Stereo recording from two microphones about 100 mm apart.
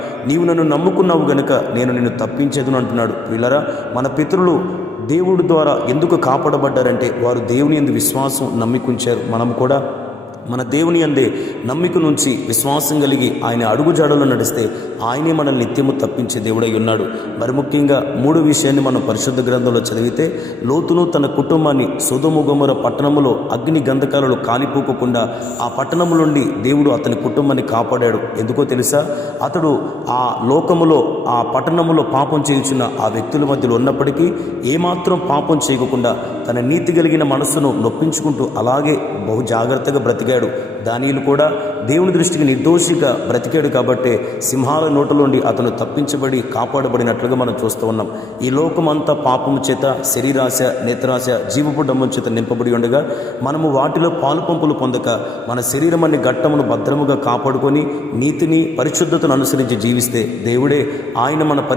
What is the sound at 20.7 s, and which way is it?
A man's voice, 30° left (ahead or behind).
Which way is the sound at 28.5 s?
25° left (ahead or behind).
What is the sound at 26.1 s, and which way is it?
A man's voice, 30° left (ahead or behind).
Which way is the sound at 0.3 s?
30° left (ahead or behind).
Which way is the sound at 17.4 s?
35° left (ahead or behind).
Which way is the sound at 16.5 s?
55° left (ahead or behind).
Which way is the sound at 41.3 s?
30° left (ahead or behind).